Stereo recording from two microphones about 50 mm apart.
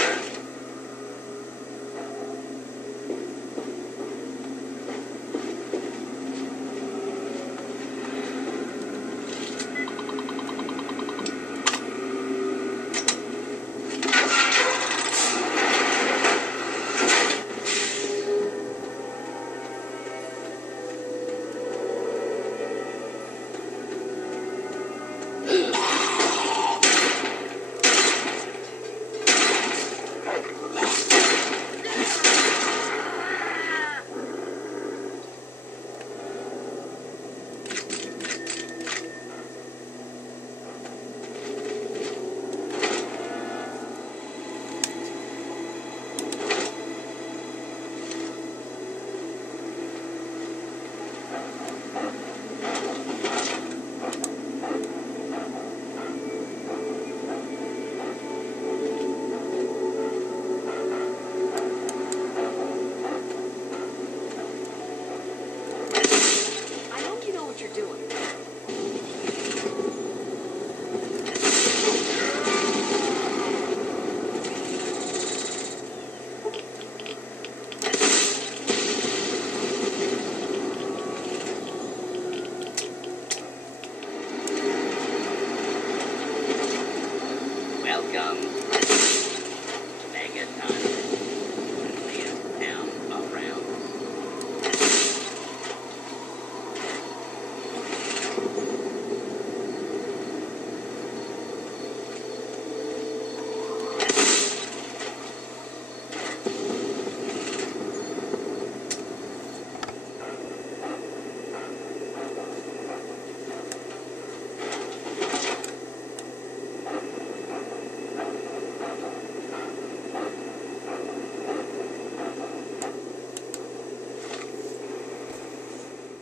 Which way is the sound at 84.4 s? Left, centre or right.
Left.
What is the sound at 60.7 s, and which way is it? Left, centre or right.
Train, centre.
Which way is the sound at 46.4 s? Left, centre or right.
Centre.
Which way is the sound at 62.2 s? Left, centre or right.
Centre.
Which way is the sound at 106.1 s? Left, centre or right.
Left.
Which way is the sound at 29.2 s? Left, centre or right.
Left.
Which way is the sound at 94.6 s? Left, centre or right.
Left.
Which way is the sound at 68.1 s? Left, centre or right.
Left.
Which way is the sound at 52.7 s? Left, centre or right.
Left.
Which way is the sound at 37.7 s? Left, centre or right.
Left.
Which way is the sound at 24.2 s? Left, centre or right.
Left.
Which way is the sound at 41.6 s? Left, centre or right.
Left.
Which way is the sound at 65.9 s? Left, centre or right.
Left.